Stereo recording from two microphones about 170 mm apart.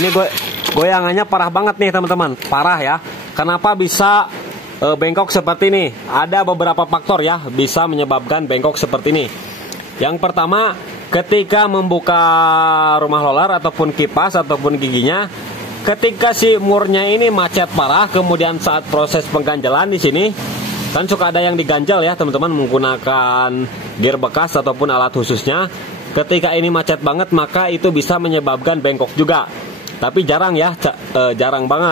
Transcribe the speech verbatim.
Ini go goyangannya parah banget nih teman-teman, parah ya. Kenapa bisa e, bengkok seperti ini? Ada beberapa faktor ya bisa menyebabkan bengkok seperti ini. Yang pertama, ketika membuka rumah roller ataupun kipas ataupun giginya, ketika si murnya ini macet parah, kemudian saat proses pengganjalan di sini kan suka ada yang diganjal ya teman-teman menggunakan gear bekas ataupun alat khususnya. Ketika ini macet banget maka itu bisa menyebabkan bengkok juga. Tapi jarang ya, e, jarang banget.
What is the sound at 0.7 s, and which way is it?
A man's voice, 15° left (ahead or behind).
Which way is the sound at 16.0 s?
30° left (ahead or behind).